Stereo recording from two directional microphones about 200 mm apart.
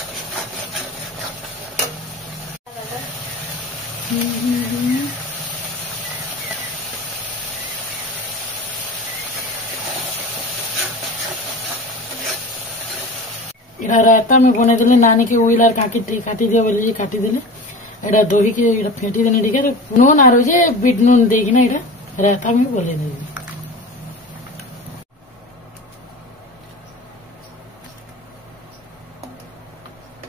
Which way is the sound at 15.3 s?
40° left (ahead or behind).